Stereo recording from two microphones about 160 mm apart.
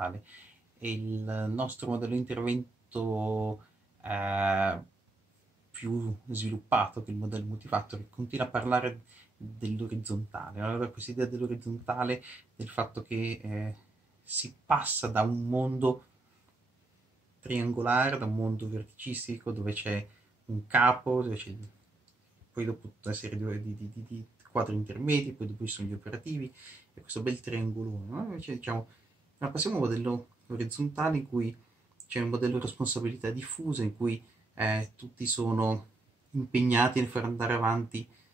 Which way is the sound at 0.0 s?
10° right (ahead or behind).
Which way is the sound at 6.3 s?
10° right (ahead or behind).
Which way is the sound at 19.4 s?
10° right (ahead or behind).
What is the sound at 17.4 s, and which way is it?
Speech, 10° right (ahead or behind).